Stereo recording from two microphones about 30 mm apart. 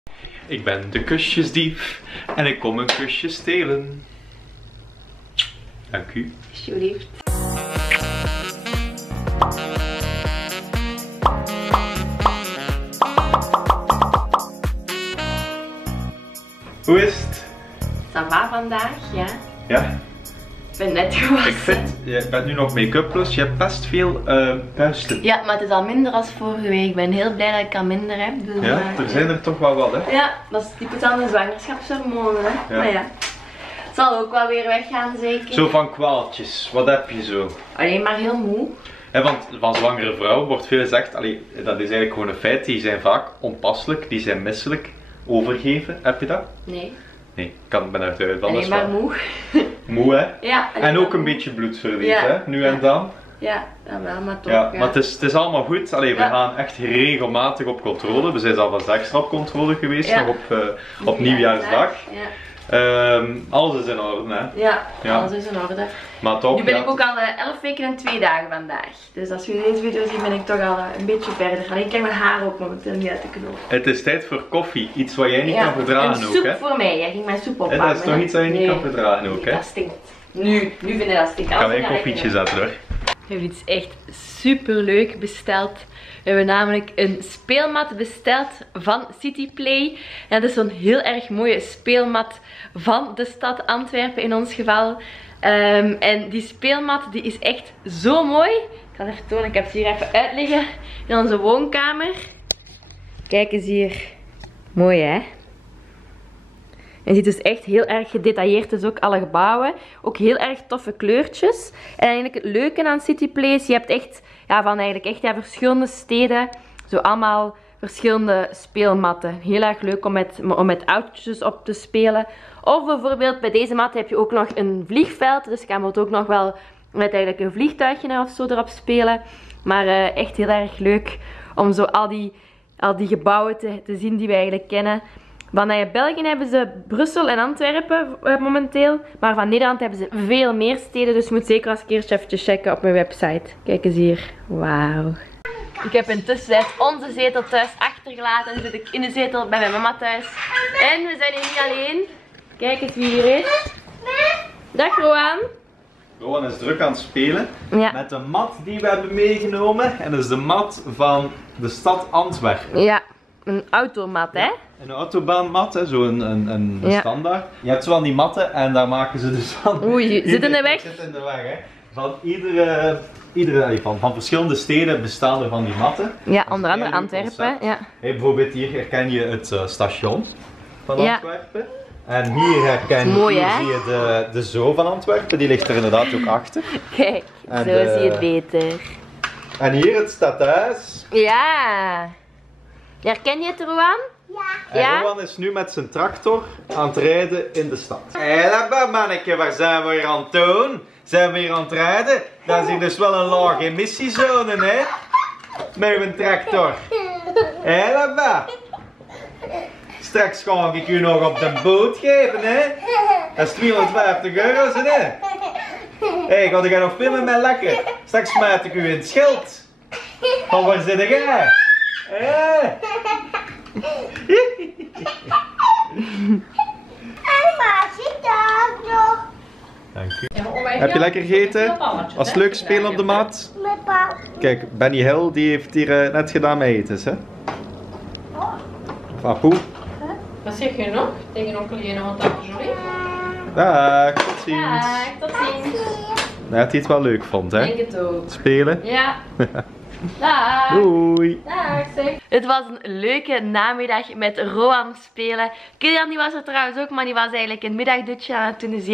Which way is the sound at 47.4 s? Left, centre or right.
Centre.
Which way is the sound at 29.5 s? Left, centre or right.
Centre.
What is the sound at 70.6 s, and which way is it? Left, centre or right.
A woman's voice, centre.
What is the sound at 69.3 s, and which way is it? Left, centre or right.
Speech, centre.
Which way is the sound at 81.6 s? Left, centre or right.
Centre.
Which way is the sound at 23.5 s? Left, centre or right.
Left.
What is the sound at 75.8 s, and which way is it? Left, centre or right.
Speech, centre.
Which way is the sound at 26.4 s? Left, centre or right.
Centre.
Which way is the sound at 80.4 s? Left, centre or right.
Centre.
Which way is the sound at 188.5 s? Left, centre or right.
Right.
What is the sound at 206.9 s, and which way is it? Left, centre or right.
Baby laughter, centre.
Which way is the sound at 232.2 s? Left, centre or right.
Centre.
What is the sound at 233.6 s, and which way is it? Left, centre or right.
Speech, centre.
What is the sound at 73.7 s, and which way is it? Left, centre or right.
A woman's voice, left.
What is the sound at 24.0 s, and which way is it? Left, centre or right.
Speech, centre.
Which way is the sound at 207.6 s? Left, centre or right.
Centre.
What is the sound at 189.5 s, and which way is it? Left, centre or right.
Speech, right.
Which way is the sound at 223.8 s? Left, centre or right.
Centre.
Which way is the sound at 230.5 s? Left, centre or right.
Centre.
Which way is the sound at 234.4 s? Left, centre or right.
Centre.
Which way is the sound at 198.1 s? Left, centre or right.
Centre.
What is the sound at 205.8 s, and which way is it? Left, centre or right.
A man's voice, right.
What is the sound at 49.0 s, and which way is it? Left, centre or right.
Speech, centre.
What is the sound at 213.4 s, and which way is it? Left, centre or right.
A man's voice, centre.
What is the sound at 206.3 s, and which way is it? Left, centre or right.
Speech, centre.